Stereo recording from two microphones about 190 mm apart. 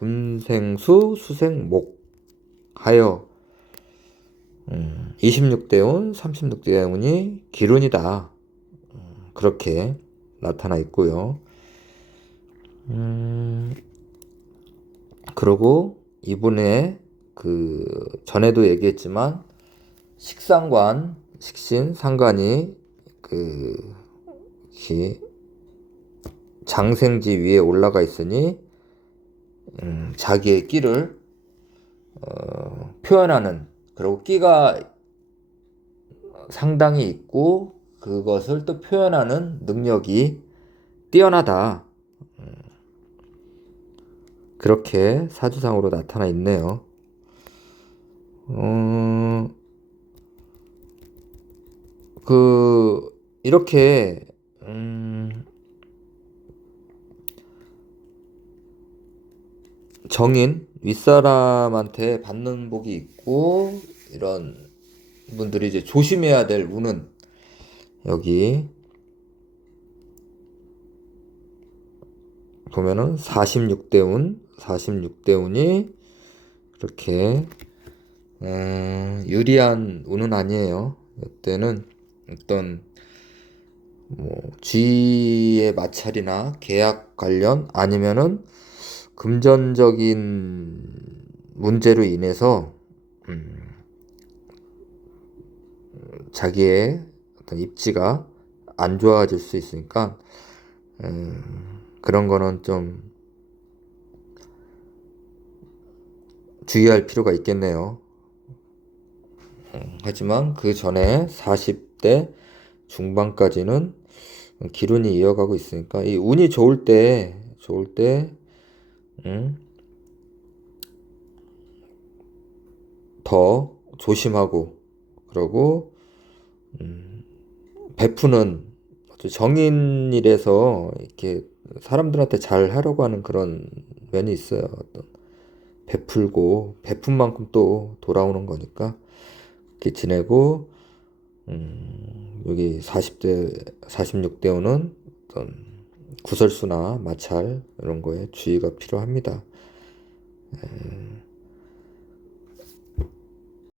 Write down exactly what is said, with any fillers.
음생수 수생목 하여 음, 이십육 대운 삼십육 대운이 기룬이다. 음, 그렇게 나타나 있고요. 음, 그리고 이분의 그 전에도 얘기했지만 식상관, 식신, 상관이 그 장생지 위에 올라가 있으니 음, 자기의 끼를 어, 표현하는, 그리고 끼가 상당히 있고 그것을 또 표현하는 능력이 뛰어나다. 음, 그렇게 사주상으로 나타나 있네요. 어, 그 이렇게 음, 정인 윗사람한테 받는 복이 있고 이런 분들이 이제 조심해야 될 운은 여기 보면은 사십육 대운, 사십육 대운이 그렇게 음, 유리한 운은 아니에요. 이때는 어떤 뭐 쥐의 마찰이나 계약 관련 아니면은 금전적인 문제로 인해서 음, 자기의 어떤 입지가 안 좋아질 수 있으니까 음, 그런 거는 좀 주의할 필요가 있겠네요. 음, 하지만 그 전에 사십 대 중반까지는 기운이 이어가고 있으니까 이 운이 좋을 때 좋을 때 음, 더 조심하고 그러고 음, 베푸는 정인이라서 이렇게 사람들한테 잘 하려고 하는 그런 면이 있어요. 어떤 베풀고 베푼 만큼 또 돌아오는 거니까 이렇게 지내고 음, 여기 사십 대 사십육 대운은 어떤 구설수나 마찰 이런 거에 주의가 필요합니다. 에...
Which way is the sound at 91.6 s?
15° right (ahead or behind).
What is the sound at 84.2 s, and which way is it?
Speech, 20° right (ahead or behind).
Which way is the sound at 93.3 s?
15° right (ahead or behind).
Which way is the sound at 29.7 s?
10° right (ahead or behind).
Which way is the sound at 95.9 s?
15° right (ahead or behind).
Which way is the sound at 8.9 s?
15° right (ahead or behind).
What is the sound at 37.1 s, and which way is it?
Speech, 30° right (ahead or behind).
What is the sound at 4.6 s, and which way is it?
Speech, 20° right (ahead or behind).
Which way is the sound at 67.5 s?
20° right (ahead or behind).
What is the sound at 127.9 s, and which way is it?
Speech, 15° right (ahead or behind).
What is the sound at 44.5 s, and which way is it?
Speech, 10° right (ahead or behind).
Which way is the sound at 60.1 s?
10° right (ahead or behind).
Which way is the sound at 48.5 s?
15° right (ahead or behind).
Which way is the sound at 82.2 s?
40° right (ahead or behind).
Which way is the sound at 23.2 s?
15° right (ahead or behind).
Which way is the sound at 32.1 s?
10° right (ahead or behind).